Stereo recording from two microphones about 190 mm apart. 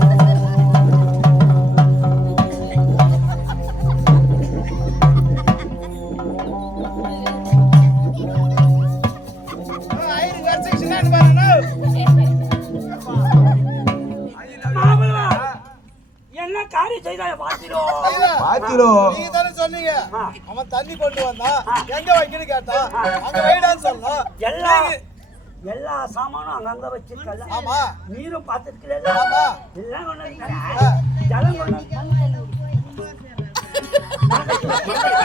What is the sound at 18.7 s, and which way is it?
A man's voice, 20° left (ahead or behind).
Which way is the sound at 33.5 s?
25° left (ahead or behind).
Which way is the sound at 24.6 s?
15° left (ahead or behind).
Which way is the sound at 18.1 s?
20° left (ahead or behind).